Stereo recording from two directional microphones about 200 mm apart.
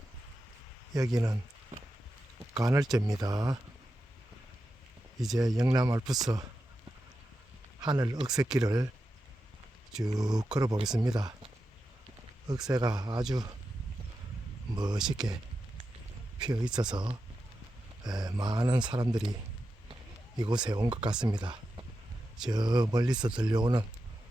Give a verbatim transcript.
여기는 간헐제입니다. 이제 영남 알프스 하늘 억새길을 쭉 걸어 보겠습니다. 억새가 아주 멋있게 피어 있어서 많은 사람들이 이곳에 온 것 같습니다. 저 멀리서 들려오는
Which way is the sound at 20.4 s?
20° right (ahead or behind).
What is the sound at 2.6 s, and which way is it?
Speech, 15° right (ahead or behind).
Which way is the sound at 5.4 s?
20° right (ahead or behind).